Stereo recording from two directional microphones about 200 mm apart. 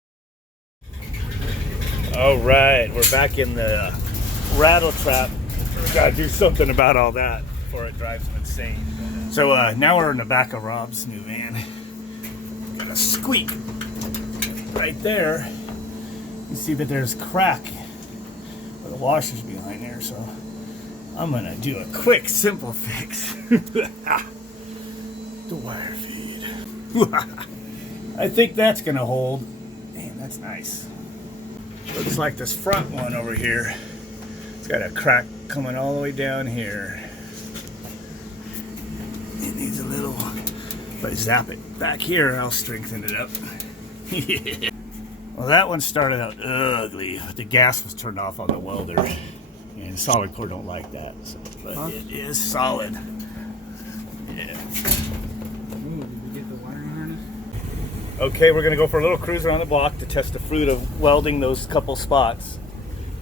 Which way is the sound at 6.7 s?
55° left (ahead or behind).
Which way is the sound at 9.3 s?
25° left (ahead or behind).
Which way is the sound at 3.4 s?
20° left (ahead or behind).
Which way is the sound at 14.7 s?
20° left (ahead or behind).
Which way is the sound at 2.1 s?
5° left (ahead or behind).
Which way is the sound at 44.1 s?
5° left (ahead or behind).